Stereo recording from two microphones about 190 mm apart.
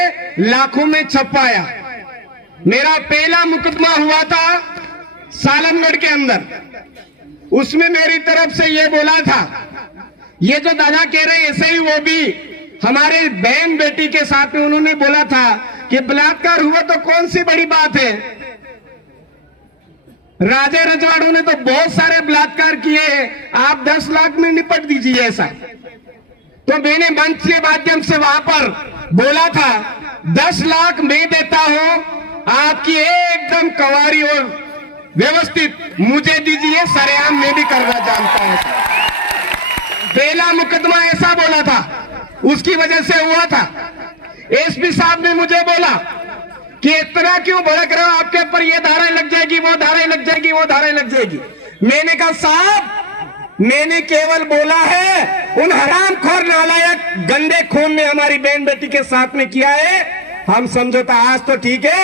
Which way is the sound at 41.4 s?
50° right (ahead or behind).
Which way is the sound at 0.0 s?
55° right (ahead or behind).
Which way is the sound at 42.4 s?
55° right (ahead or behind).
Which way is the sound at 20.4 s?
50° right (ahead or behind).